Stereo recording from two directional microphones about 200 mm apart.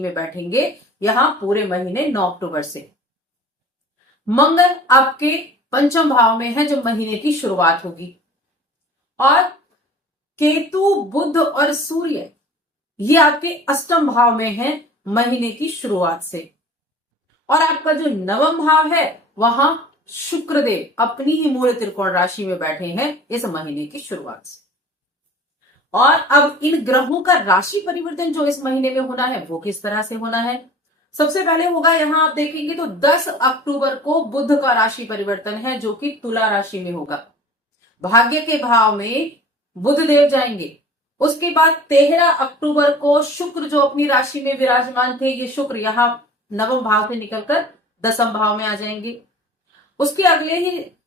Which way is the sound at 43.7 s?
15° left (ahead or behind).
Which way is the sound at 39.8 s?
10° left (ahead or behind).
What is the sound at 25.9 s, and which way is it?
Speech, 15° left (ahead or behind).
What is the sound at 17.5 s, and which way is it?
Speech, 15° left (ahead or behind).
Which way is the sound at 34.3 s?
15° left (ahead or behind).